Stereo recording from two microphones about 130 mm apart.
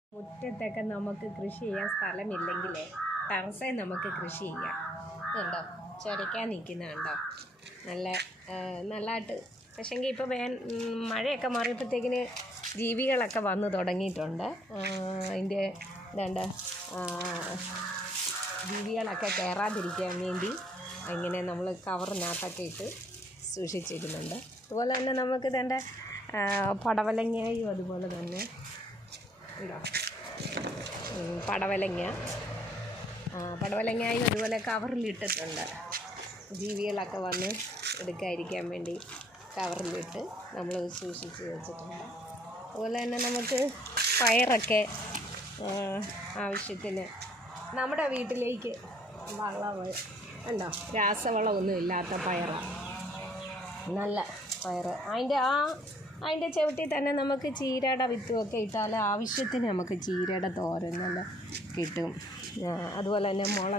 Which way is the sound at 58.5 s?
20° left (ahead or behind).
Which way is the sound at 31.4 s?
10° left (ahead or behind).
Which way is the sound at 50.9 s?
90° right.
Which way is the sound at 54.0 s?
10° right (ahead or behind).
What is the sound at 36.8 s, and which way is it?
Speech, centre (ahead or behind).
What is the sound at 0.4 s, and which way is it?
Speech, 5° left (ahead or behind).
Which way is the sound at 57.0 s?
35° left (ahead or behind).